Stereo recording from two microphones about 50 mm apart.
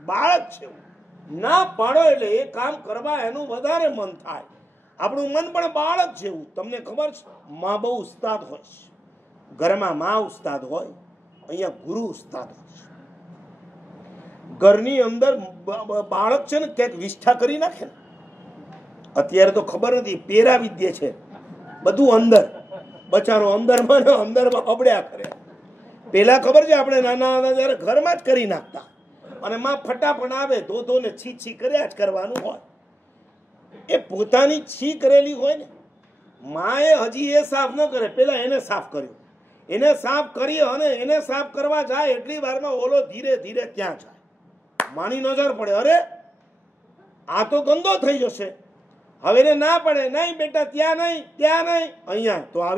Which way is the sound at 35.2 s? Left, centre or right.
Left.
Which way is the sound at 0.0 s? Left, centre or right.
Left.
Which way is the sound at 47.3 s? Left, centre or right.
Left.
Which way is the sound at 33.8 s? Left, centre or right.
Left.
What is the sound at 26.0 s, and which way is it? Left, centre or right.
A man's voice, left.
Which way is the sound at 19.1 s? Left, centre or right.
Left.